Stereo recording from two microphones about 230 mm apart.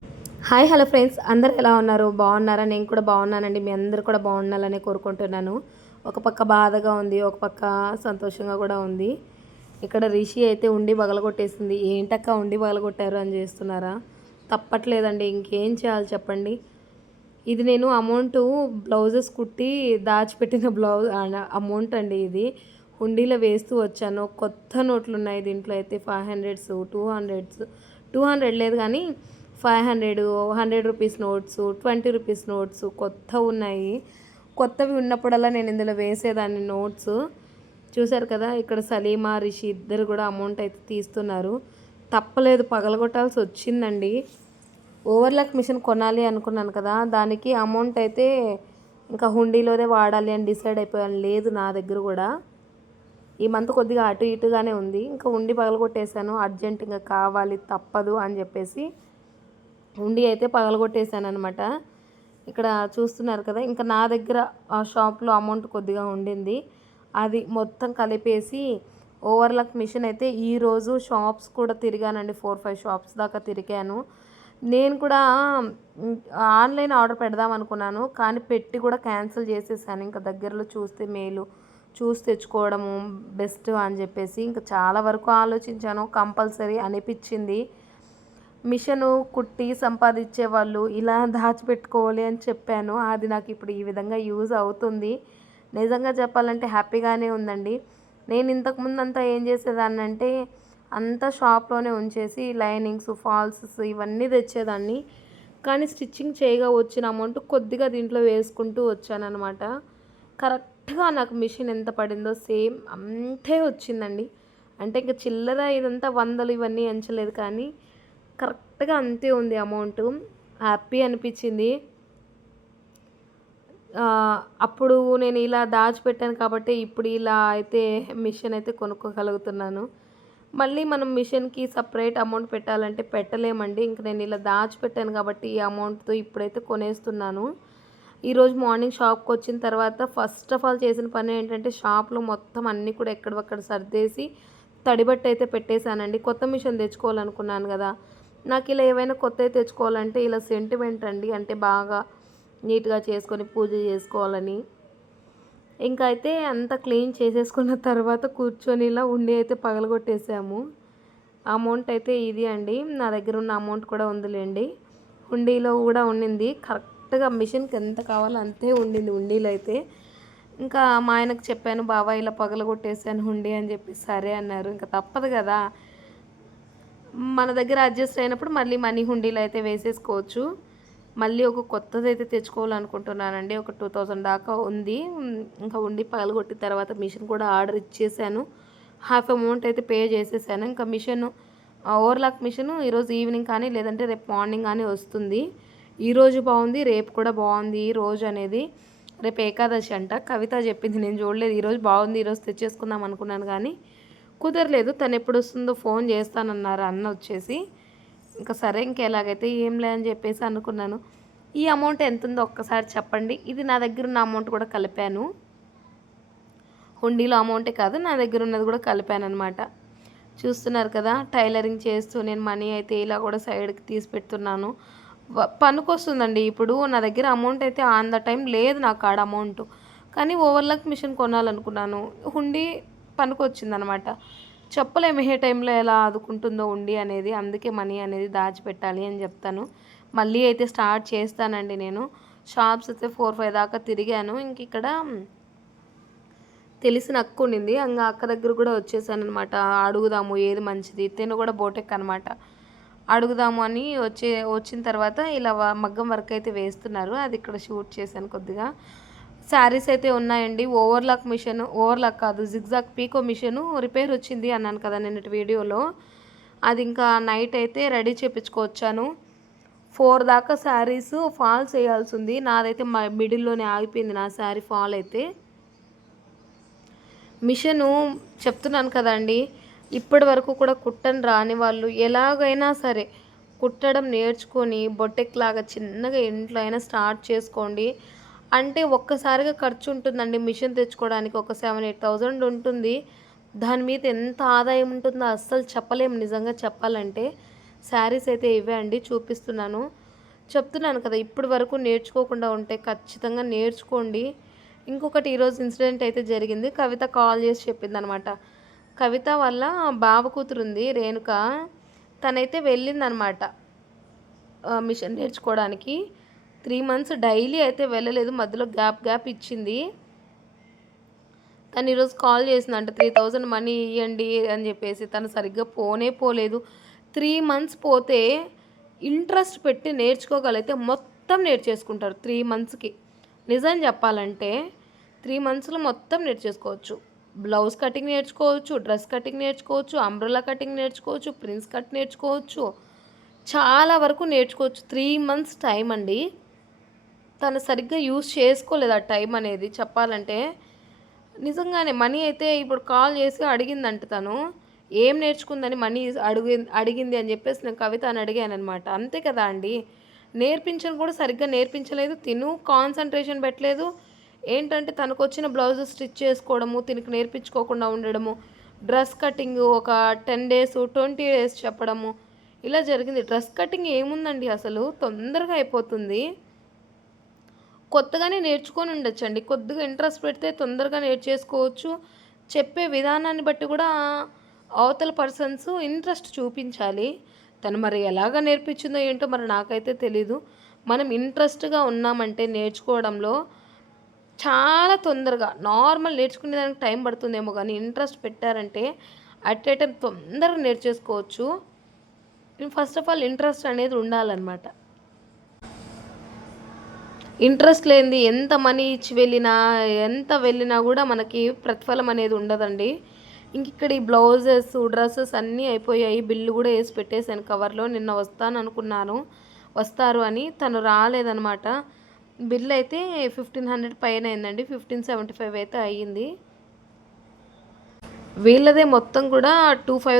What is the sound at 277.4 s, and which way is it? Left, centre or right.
A woman's voice, centre.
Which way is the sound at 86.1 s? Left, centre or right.
Centre.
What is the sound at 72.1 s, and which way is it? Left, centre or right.
A woman's voice, centre.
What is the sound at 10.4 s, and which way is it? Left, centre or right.
A woman's voice, centre.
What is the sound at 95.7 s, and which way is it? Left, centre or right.
A woman's voice, centre.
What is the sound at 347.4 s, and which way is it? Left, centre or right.
A woman's voice, centre.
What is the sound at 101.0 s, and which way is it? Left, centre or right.
A woman's voice, centre.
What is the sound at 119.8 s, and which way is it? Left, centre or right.
A woman's voice, centre.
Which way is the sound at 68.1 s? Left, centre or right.
Centre.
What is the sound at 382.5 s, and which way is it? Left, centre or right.
Speech, centre.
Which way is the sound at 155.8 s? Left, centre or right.
Centre.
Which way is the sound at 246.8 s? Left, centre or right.
Centre.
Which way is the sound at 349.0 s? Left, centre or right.
Right.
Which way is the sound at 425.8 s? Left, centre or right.
Right.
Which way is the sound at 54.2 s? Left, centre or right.
Right.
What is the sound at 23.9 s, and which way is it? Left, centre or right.
A woman's voice, centre.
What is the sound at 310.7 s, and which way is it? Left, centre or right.
A woman's voice, centre.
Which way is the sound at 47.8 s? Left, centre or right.
Centre.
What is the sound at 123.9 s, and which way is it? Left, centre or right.
A woman's voice, centre.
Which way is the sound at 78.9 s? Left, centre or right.
Centre.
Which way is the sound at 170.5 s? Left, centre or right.
Centre.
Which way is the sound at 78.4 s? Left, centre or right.
Centre.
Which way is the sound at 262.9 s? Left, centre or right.
Centre.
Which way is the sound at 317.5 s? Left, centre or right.
Right.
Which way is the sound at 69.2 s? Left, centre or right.
Centre.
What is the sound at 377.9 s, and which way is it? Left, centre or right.
A woman's voice, centre.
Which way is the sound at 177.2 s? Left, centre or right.
Centre.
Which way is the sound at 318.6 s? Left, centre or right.
Right.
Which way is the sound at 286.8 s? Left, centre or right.
Centre.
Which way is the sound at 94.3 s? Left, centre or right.
Centre.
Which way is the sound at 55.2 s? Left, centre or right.
Centre.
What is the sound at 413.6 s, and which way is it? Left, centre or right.
A woman's voice, centre.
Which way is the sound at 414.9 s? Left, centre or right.
Centre.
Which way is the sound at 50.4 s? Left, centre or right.
Centre.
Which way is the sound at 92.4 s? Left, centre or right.
Centre.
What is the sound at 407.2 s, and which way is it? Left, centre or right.
A woman's voice, centre.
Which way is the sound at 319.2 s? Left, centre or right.
Centre.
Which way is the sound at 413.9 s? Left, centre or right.
Right.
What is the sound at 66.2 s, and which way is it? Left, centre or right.
Speech, right.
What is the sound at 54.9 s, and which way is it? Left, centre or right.
Speech, right.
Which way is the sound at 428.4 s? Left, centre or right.
Centre.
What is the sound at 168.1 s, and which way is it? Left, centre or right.
A woman's voice, right.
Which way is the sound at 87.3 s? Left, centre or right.
Centre.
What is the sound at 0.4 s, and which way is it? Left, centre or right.
A woman's voice, centre.